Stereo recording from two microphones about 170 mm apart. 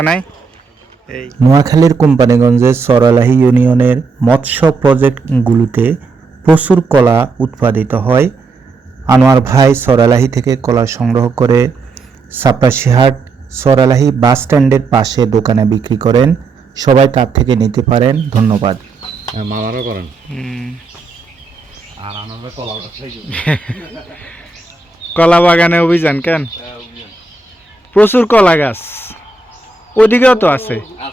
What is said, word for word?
নোয়াখালীর কোম্পানিগঞ্জের চরালাহি ইউনিয়নের মৎস্য প্রজেক্টগুলোতে প্রচুর কলা উৎপাদিত হয়। আনোয়ার ভাই চরালাহি থেকে কলা সংগ্রহ করে সাপ্তাহিহাট চরালাহি বাস স্ট্যান্ডের পাশে দোকানে বিক্রি করেন। সবাই তার থেকে নিতে পারেন। ধন্যবাদ। মালারও করেন আর আনোয়ার কলা কলা বাগানে অভিযান কেন? প্রচুর কলা গাছ ওদিকেও তো আছে।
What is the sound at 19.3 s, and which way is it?
Speech, 50° right (ahead or behind).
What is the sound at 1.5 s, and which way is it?
Speech, 20° right (ahead or behind).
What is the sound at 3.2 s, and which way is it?
Speech, 15° right (ahead or behind).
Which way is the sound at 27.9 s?
10° left (ahead or behind).